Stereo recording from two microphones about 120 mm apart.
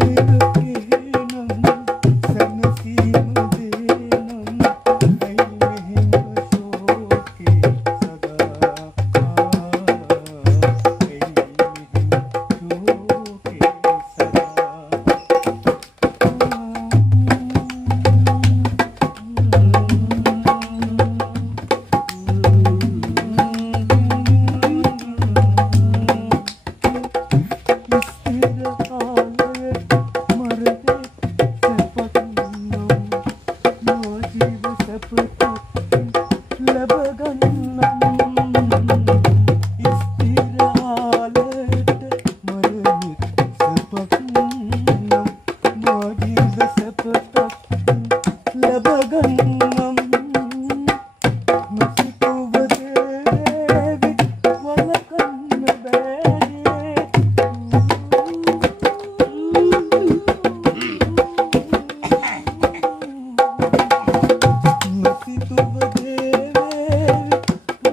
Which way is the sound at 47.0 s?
25° left (ahead or behind).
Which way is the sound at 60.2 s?
5° left (ahead or behind).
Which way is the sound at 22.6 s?
5° left (ahead or behind).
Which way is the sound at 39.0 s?
10° left (ahead or behind).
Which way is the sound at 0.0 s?
Centre (ahead or behind).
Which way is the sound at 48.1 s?
5° left (ahead or behind).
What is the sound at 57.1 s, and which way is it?
Music, 5° left (ahead or behind).